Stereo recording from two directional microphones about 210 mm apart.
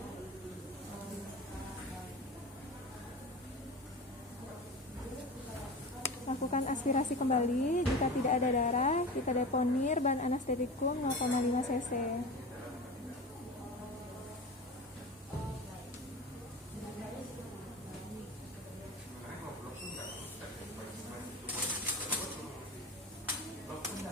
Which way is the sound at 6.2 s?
35° left (ahead or behind).